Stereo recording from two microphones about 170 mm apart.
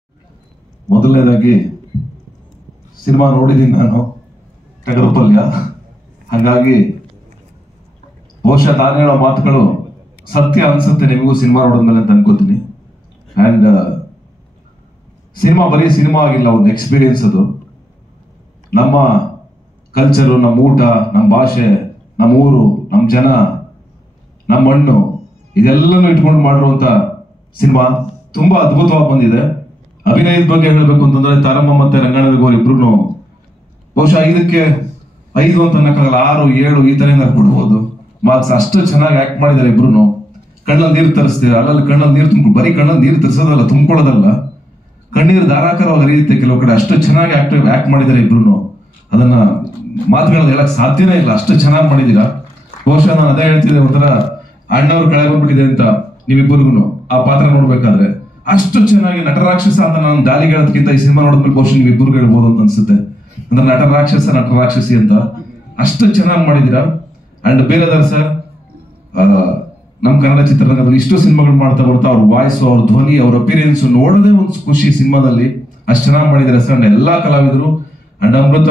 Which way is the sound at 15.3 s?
60° left (ahead or behind).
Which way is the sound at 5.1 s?
60° left (ahead or behind).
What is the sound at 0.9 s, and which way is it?
A man's voice, 60° left (ahead or behind).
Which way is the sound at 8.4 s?
60° left (ahead or behind).